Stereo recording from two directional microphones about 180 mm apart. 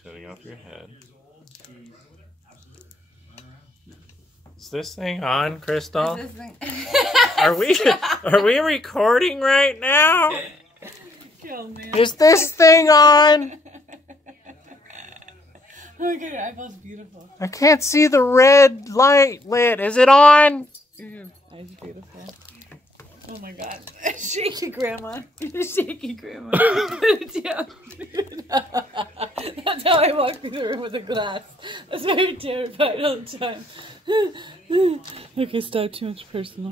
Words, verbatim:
Cutting off your head. Is this thing on, Crystal? Is this thing... Are we are we recording right now? Kill me. Is this thing on? Look at your eyeballs, beautiful. I can't see the red light lit. Is it on? Your eyes are beautiful. Oh my god. Shaky grandma. Shaky grandma. That's how I walk through the room with a glass. That's why you're terrified all the time. Okay, stop. Too much personal.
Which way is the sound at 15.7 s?
45° right (ahead or behind).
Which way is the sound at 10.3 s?
10° right (ahead or behind).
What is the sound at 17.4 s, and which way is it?
A woman's voice, 20° left (ahead or behind).